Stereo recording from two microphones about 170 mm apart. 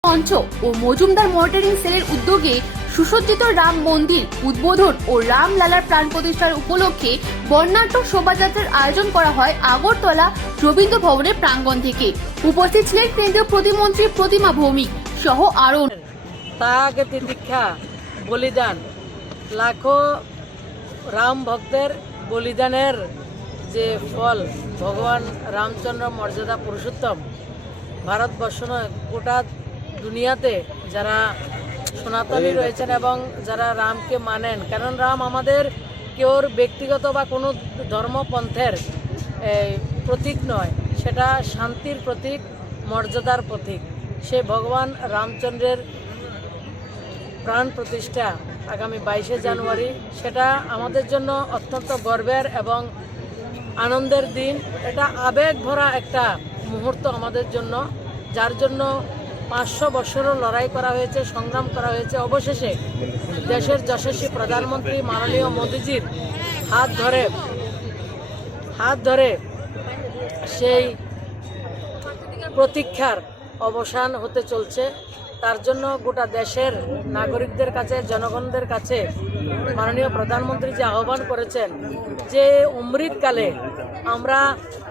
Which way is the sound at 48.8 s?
5° right (ahead or behind).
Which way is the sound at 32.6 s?
5° right (ahead or behind).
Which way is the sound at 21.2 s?
5° right (ahead or behind).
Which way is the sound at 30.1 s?
Centre (ahead or behind).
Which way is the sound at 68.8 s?
5° right (ahead or behind).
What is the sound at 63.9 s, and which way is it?
Speech, 30° right (ahead or behind).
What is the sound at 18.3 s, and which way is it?
Speech, 5° right (ahead or behind).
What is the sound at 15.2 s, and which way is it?
Speech, 15° right (ahead or behind).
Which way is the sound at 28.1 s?
5° right (ahead or behind).